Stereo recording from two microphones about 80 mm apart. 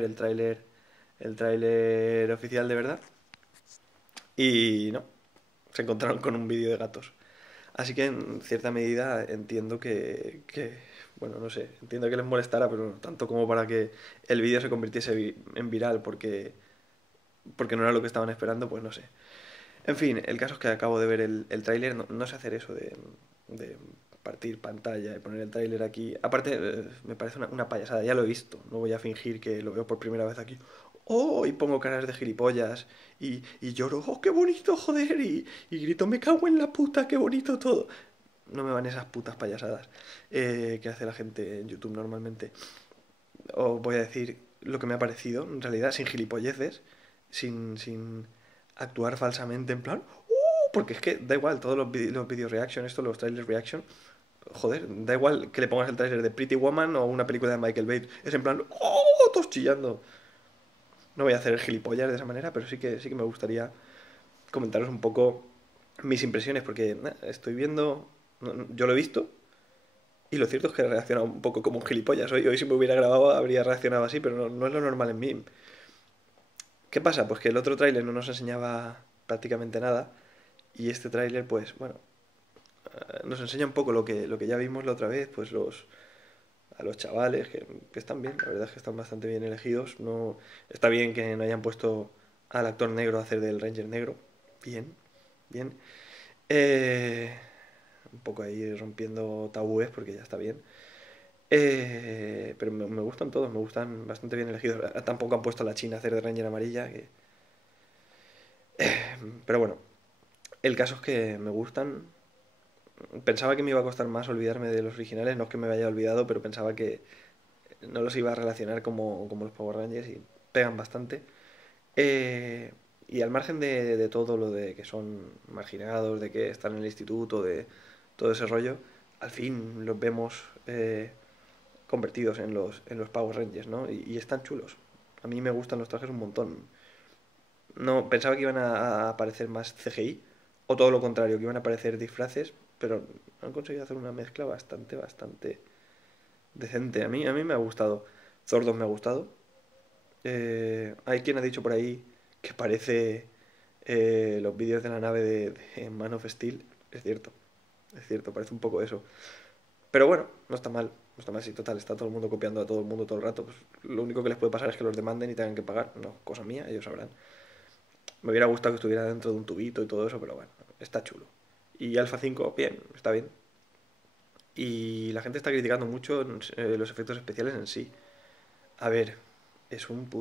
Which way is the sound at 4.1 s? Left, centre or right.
Centre.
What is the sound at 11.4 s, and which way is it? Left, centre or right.
Speech, centre.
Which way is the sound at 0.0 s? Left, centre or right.
Centre.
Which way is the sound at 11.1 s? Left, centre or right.
Centre.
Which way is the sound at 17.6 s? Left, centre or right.
Centre.